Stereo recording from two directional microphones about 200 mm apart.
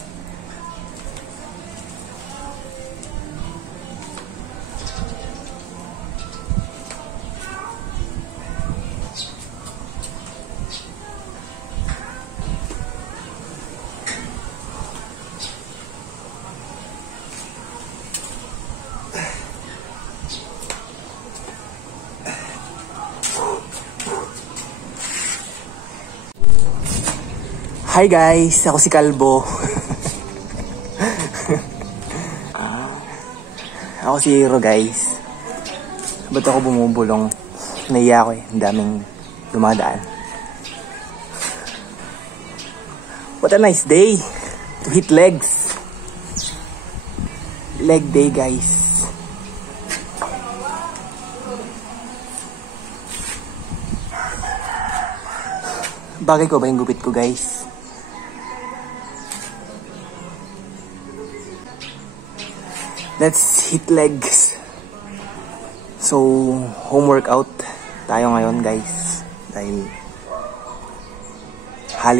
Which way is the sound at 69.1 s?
Centre (ahead or behind).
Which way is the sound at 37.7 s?
5° left (ahead or behind).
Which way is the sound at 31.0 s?
Centre (ahead or behind).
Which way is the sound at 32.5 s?
25° left (ahead or behind).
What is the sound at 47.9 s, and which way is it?
A man's voice, 5° left (ahead or behind).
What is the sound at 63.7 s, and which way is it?
Speech, centre (ahead or behind).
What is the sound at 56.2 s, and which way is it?
Speech, centre (ahead or behind).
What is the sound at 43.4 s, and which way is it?
A man's voice, 5° left (ahead or behind).